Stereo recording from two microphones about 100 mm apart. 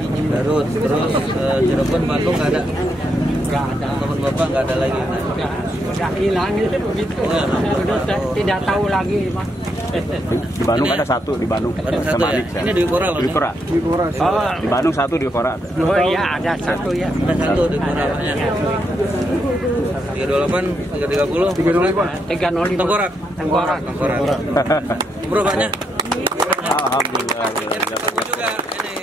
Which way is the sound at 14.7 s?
30° left (ahead or behind).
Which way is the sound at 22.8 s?
15° right (ahead or behind).